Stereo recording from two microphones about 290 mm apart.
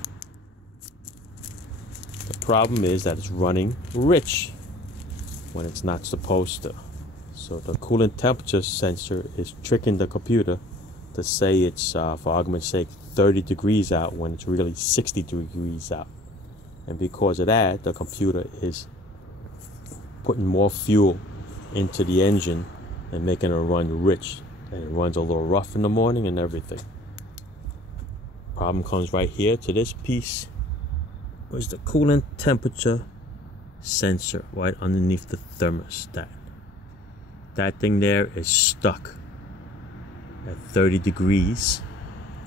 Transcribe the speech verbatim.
The problem is that it's running rich when it's not supposed to. So the coolant temperature sensor is tricking the computer to say it's, uh, for argument's sake, thirty degrees out when it's really sixty degrees out. And because of that, the computer is putting more fuel into the engine and making it run rich. And it runs a little rough in the morning and everything. Problem comes right here to this piece. Was the coolant temperature sensor right underneath the thermostat. That thing there is stuck at thirty degrees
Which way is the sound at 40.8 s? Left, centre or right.
Centre.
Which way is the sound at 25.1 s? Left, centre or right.
Left.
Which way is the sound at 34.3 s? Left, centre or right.
Left.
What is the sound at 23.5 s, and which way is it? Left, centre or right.
Speech, left.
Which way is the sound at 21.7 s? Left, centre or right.
Left.